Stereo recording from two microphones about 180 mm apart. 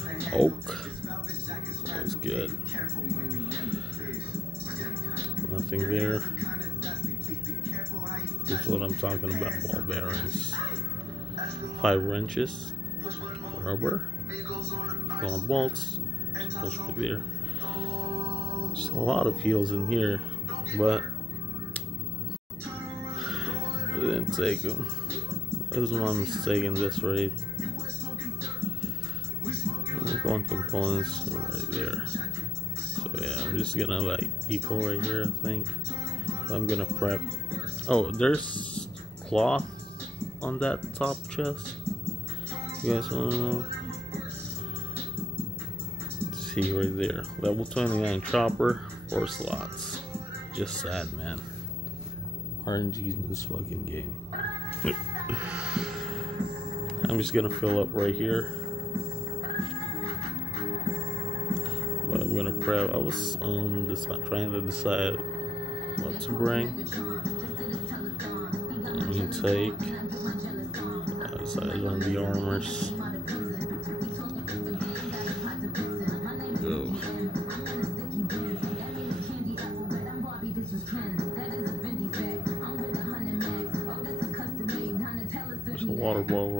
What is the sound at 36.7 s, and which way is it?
Speech, centre (ahead or behind).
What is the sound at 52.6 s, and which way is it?
Speech, 20° left (ahead or behind).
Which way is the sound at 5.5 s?
Centre (ahead or behind).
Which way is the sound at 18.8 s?
5° left (ahead or behind).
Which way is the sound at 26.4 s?
Centre (ahead or behind).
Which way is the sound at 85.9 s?
5° left (ahead or behind).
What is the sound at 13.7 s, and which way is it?
Speech, 5° left (ahead or behind).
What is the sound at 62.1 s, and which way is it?
Music, centre (ahead or behind).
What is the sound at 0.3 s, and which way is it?
Speech, centre (ahead or behind).